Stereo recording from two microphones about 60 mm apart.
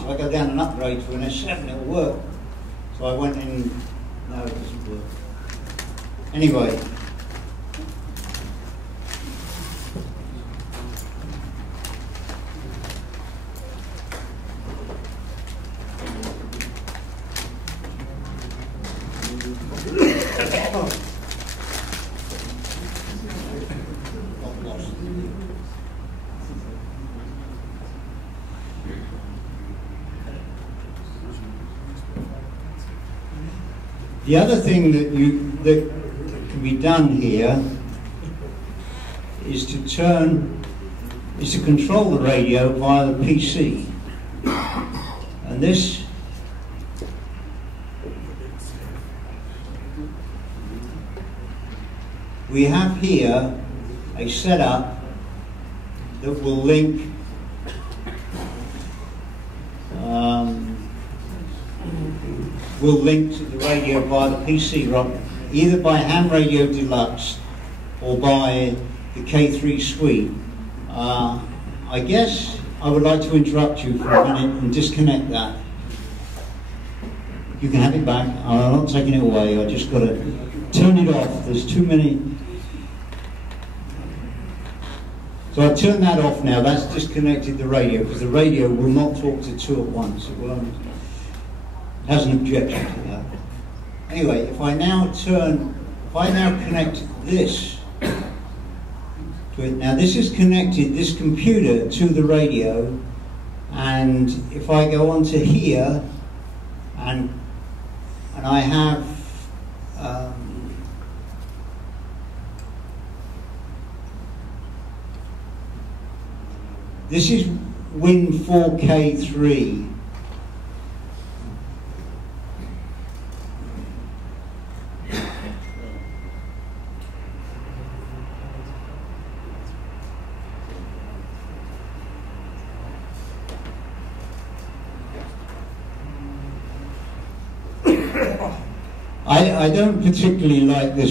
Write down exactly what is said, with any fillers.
I go down and upgrade for an S seven, it'll work. So I went in, no, it doesn't work. Anyway. The other thing that you that can be done here is to turn is to control the radio via the P C, and this we have here a setup that will link um, will link to the radio by the P C, either by Ham Radio Deluxe or by the K three suite. Uh, I guess I would like to interrupt you for a minute and disconnect that. You can have it back. I'm not taking it away. I just got to turn it off. There's too many. So I've turned that off now. That's disconnected the radio, because the radio will not talk to two at once. It will only has an objection to that. Anyway, if I now turn, if I now connect this to it, now this is connected, this computer, to the radio, and if I go onto here, and and I have um, this is Win four K three. I, I don't particularly like this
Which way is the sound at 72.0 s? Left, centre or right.
Right.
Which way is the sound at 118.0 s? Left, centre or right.
Centre.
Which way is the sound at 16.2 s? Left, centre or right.
Left.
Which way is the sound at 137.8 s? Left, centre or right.
Left.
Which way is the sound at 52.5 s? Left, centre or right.
Centre.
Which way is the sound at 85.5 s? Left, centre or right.
Centre.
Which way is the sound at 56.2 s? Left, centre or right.
Centre.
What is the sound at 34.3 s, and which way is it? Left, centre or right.
A man's voice, centre.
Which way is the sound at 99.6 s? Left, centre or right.
Centre.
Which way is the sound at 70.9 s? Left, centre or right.
Centre.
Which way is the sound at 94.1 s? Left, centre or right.
Centre.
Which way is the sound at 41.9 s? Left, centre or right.
Centre.